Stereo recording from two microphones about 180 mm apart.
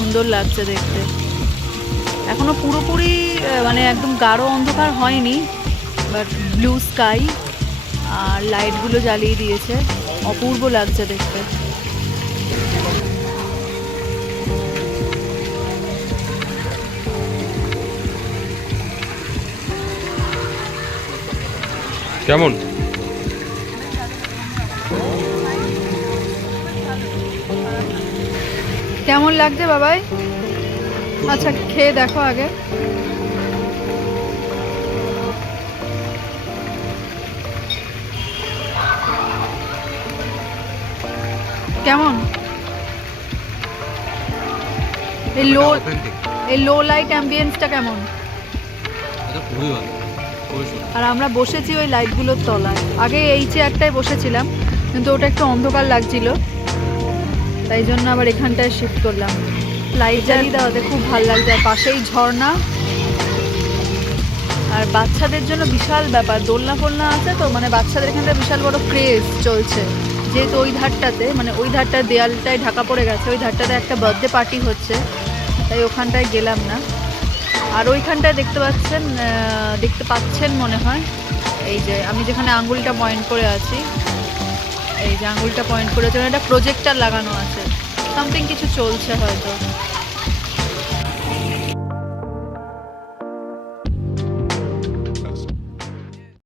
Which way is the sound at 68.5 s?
20° right (ahead or behind).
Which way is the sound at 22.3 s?
Centre (ahead or behind).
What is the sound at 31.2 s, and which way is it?
Speech, 10° left (ahead or behind).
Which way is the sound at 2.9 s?
5° left (ahead or behind).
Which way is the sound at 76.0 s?
10° right (ahead or behind).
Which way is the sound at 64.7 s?
Centre (ahead or behind).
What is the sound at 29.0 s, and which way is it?
Speech, 10° left (ahead or behind).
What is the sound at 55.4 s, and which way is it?
Speech, 15° left (ahead or behind).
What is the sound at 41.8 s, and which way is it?
Speech, 10° left (ahead or behind).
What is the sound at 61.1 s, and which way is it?
Speech, 5° left (ahead or behind).